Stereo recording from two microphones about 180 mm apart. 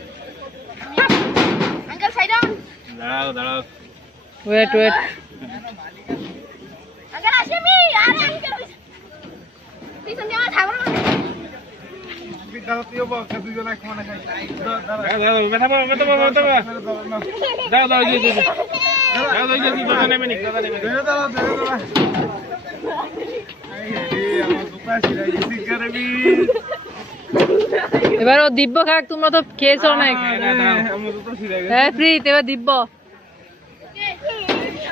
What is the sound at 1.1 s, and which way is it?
Music, 5° right (ahead or behind).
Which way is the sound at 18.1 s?
15° right (ahead or behind).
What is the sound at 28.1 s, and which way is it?
Speech, centre (ahead or behind).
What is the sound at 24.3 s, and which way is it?
Speech, 5° right (ahead or behind).